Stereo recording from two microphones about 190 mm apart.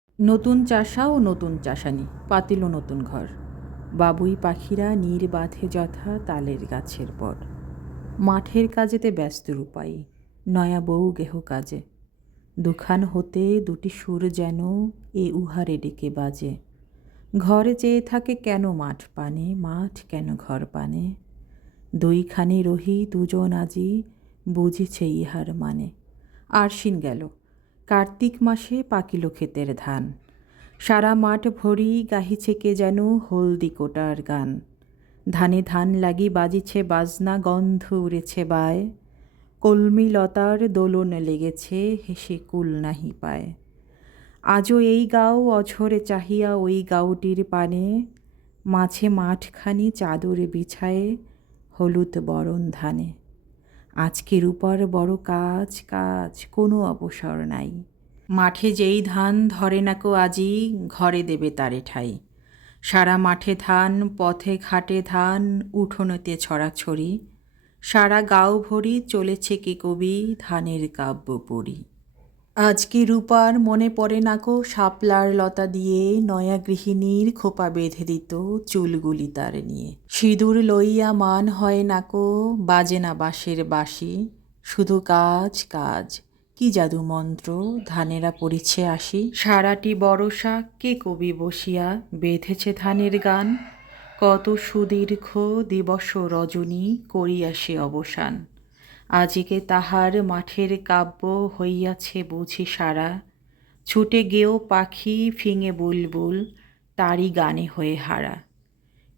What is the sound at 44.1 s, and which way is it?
Speech, 50° right (ahead or behind).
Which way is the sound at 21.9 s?
55° right (ahead or behind).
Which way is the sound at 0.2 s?
45° right (ahead or behind).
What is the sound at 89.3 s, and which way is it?
Speech, 55° right (ahead or behind).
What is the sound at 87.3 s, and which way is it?
Speech, 40° right (ahead or behind).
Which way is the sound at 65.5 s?
45° right (ahead or behind).